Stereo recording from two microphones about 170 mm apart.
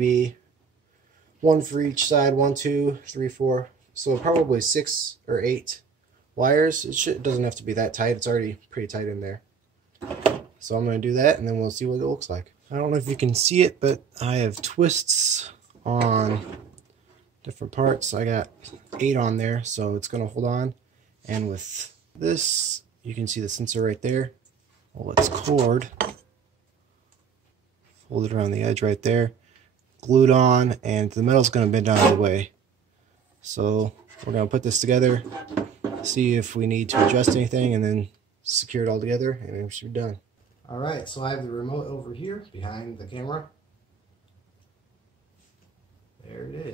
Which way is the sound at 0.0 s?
50° right (ahead or behind).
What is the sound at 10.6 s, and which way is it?
Speech, 50° right (ahead or behind).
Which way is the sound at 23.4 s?
45° right (ahead or behind).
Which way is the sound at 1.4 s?
50° right (ahead or behind).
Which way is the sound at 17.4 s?
45° right (ahead or behind).